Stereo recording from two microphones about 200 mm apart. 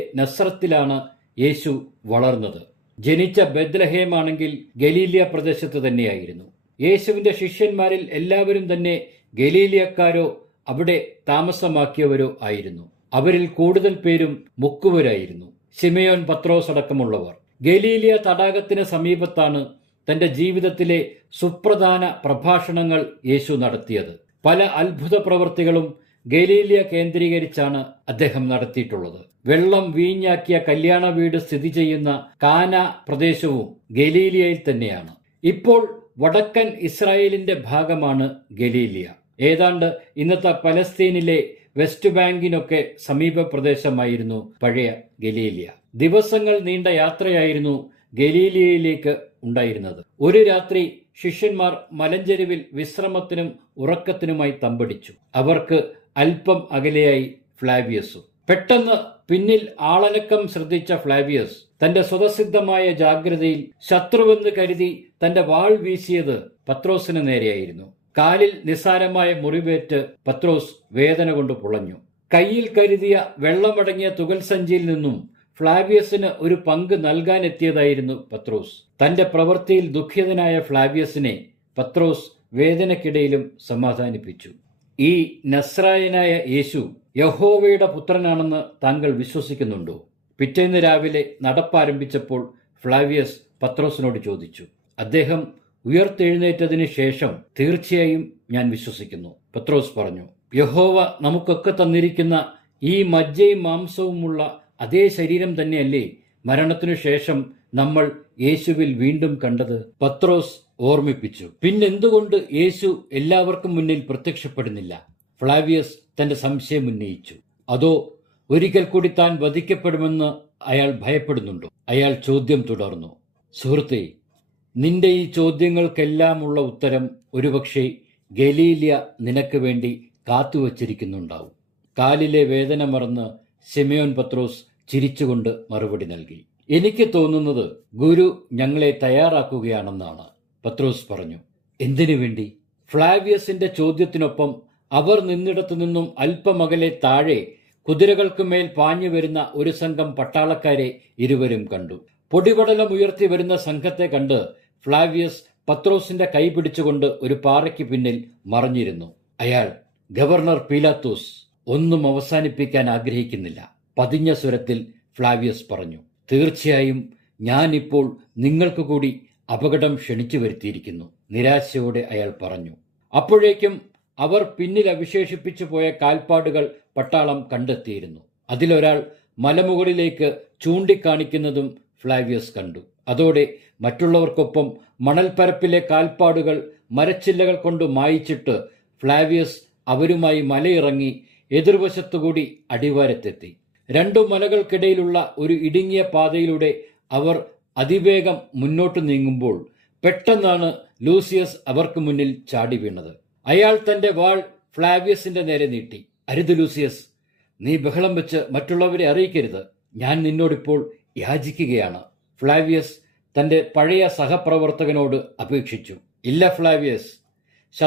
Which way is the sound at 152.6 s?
60° right (ahead or behind).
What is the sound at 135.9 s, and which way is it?
A man's voice, 60° right (ahead or behind).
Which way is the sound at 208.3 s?
60° right (ahead or behind).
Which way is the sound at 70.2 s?
35° right (ahead or behind).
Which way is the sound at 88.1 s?
50° right (ahead or behind).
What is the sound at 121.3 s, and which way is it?
Speech, 60° right (ahead or behind).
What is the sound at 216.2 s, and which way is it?
Speech, 60° right (ahead or behind).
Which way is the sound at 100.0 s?
45° right (ahead or behind).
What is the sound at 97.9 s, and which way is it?
Speech, 55° right (ahead or behind).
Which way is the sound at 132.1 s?
60° right (ahead or behind).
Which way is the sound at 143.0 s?
60° right (ahead or behind).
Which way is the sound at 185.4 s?
65° right (ahead or behind).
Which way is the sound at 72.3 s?
55° right (ahead or behind).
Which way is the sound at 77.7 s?
60° right (ahead or behind).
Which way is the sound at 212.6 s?
60° right (ahead or behind).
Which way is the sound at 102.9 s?
55° right (ahead or behind).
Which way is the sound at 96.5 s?
35° right (ahead or behind).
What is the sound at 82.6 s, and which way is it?
Speech, 55° right (ahead or behind).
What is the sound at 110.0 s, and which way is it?
Speech, 60° right (ahead or behind).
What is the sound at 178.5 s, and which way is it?
Speech, 60° right (ahead or behind).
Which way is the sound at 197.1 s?
60° right (ahead or behind).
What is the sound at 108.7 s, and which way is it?
Speech, 45° right (ahead or behind).